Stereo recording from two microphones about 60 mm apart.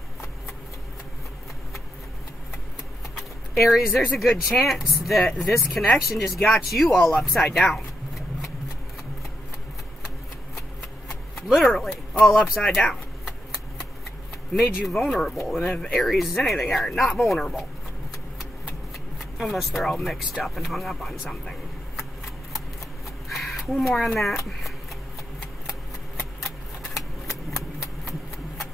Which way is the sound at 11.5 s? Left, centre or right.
Centre.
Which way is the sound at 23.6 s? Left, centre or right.
Centre.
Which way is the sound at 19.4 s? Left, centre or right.
Centre.